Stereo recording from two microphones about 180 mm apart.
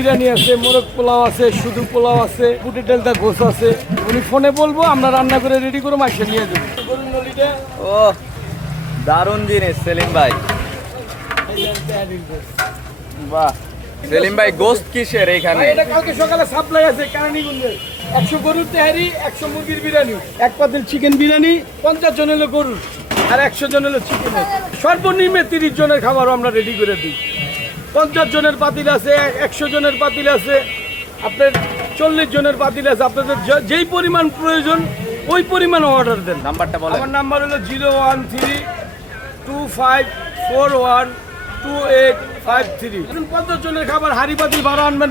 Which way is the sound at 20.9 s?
35° left (ahead or behind).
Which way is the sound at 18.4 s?
45° left (ahead or behind).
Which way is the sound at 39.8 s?
5° left (ahead or behind).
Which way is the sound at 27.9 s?
5° left (ahead or behind).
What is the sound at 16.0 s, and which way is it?
Speech, 15° left (ahead or behind).